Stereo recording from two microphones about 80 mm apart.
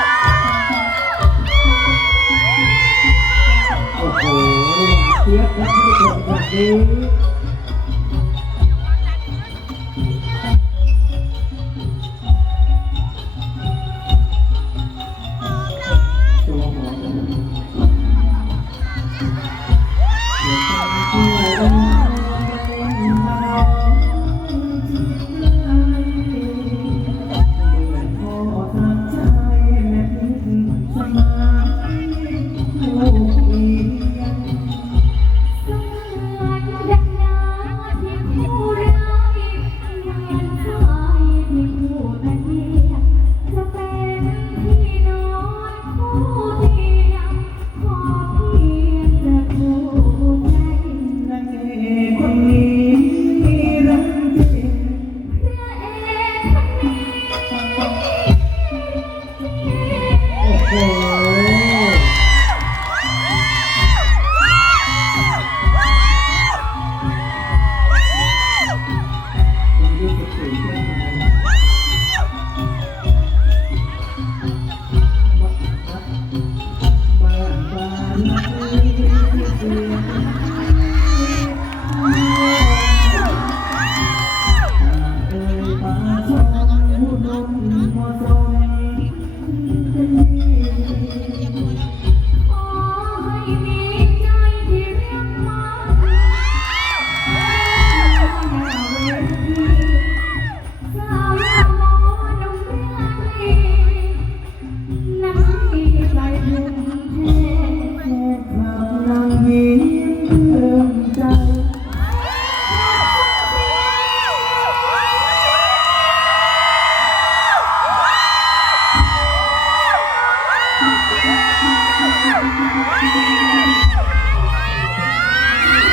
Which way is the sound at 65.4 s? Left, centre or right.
Centre.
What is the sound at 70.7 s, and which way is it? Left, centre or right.
Music, left.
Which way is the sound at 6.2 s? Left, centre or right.
Centre.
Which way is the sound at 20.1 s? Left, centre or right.
Centre.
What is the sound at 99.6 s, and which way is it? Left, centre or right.
Music, left.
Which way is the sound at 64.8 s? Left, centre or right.
Centre.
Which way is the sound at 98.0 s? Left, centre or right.
Centre.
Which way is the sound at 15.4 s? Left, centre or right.
Centre.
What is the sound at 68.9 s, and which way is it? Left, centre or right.
Music, left.